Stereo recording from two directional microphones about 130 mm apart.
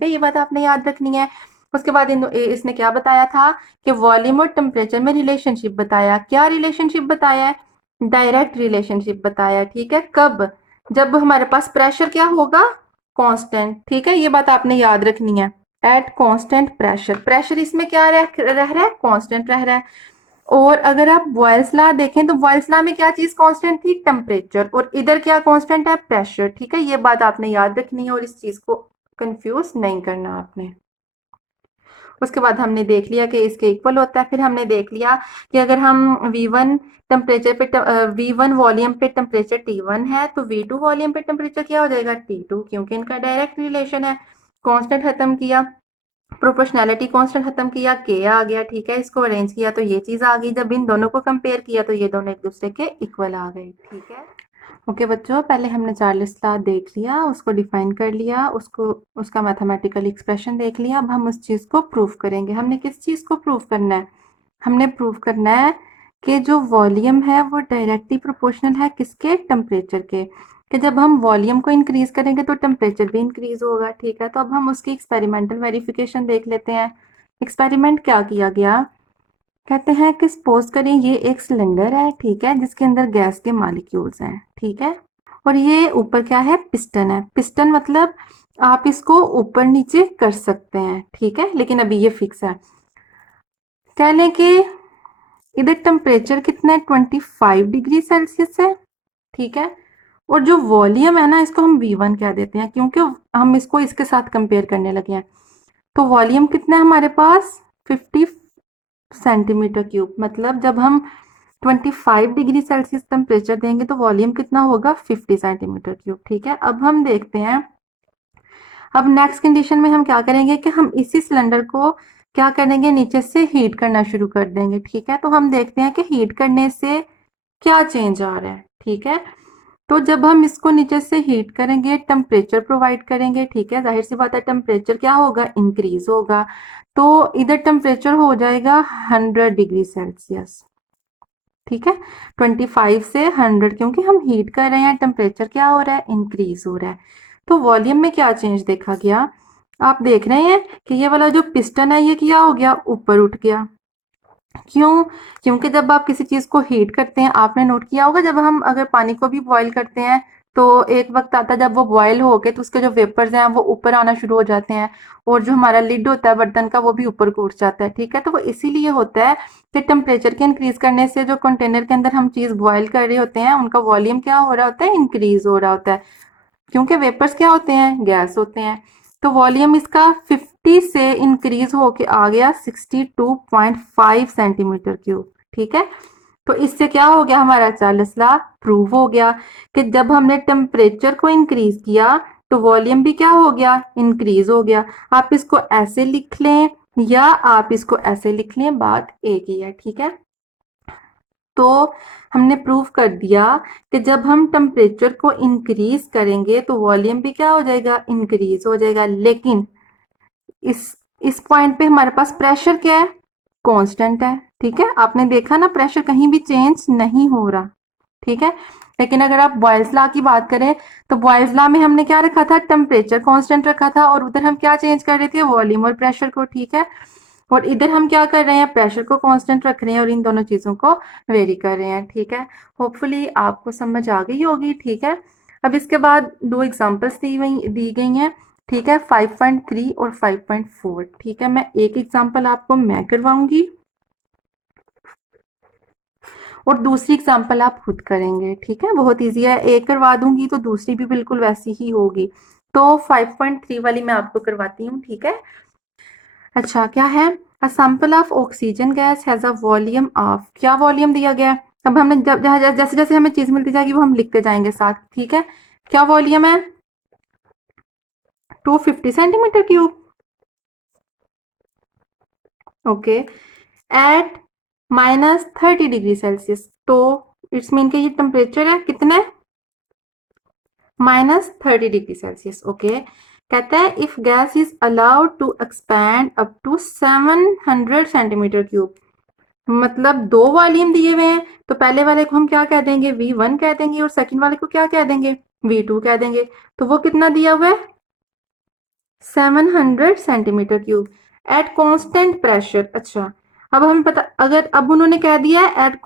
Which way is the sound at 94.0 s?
40° right (ahead or behind).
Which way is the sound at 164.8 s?
30° right (ahead or behind).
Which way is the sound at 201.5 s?
40° right (ahead or behind).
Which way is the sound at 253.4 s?
5° right (ahead or behind).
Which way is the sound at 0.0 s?
45° right (ahead or behind).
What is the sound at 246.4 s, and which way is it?
A woman's voice, 40° right (ahead or behind).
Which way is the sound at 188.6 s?
35° right (ahead or behind).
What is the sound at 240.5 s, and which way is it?
Speech, 30° right (ahead or behind).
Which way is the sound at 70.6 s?
40° right (ahead or behind).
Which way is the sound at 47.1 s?
30° right (ahead or behind).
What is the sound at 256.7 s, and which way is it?
Speech, 35° right (ahead or behind).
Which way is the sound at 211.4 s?
35° right (ahead or behind).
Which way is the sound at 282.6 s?
40° right (ahead or behind).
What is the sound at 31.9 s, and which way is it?
A woman's voice, 30° right (ahead or behind).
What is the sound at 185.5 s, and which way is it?
Speech, 35° right (ahead or behind).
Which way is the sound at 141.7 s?
35° right (ahead or behind).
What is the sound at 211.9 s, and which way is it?
A woman's voice, 35° right (ahead or behind).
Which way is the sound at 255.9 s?
40° right (ahead or behind).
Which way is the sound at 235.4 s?
10° right (ahead or behind).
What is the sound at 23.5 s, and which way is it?
Speech, 25° right (ahead or behind).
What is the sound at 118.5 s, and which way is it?
Speech, 40° right (ahead or behind).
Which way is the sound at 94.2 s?
40° right (ahead or behind).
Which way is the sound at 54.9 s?
40° right (ahead or behind).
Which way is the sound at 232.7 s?
5° right (ahead or behind).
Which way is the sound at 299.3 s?
30° right (ahead or behind).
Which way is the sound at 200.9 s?
40° right (ahead or behind).